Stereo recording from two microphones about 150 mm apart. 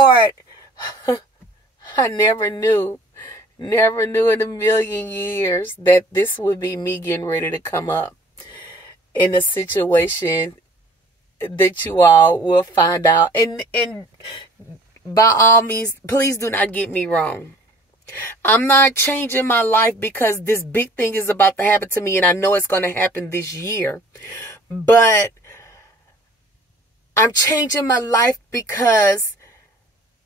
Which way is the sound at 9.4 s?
15° left (ahead or behind).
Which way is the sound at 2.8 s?
20° left (ahead or behind).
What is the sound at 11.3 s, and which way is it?
A man's voice, 15° left (ahead or behind).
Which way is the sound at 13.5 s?
5° left (ahead or behind).